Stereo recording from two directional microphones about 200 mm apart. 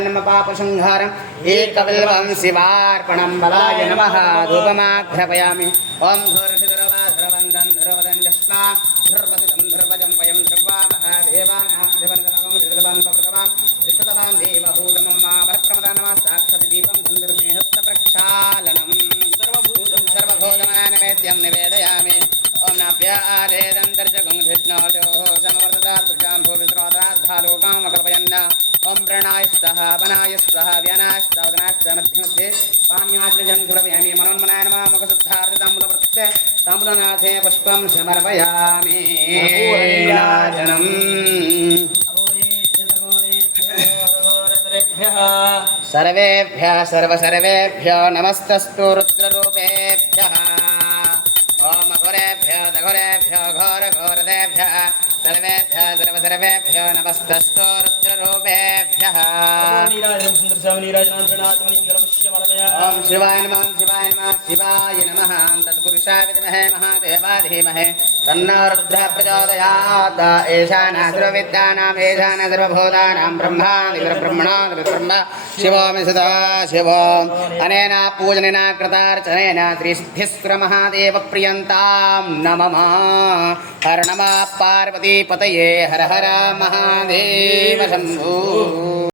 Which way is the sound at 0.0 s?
40° right (ahead or behind).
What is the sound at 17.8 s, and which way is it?
Alarm, 55° right (ahead or behind).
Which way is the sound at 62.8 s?
50° right (ahead or behind).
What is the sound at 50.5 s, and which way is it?
Music, 45° right (ahead or behind).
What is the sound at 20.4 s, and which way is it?
Bell, 55° right (ahead or behind).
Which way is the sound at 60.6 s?
45° left (ahead or behind).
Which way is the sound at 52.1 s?
45° right (ahead or behind).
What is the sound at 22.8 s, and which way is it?
Music, 50° right (ahead or behind).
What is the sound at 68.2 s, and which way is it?
A man's voice, 50° right (ahead or behind).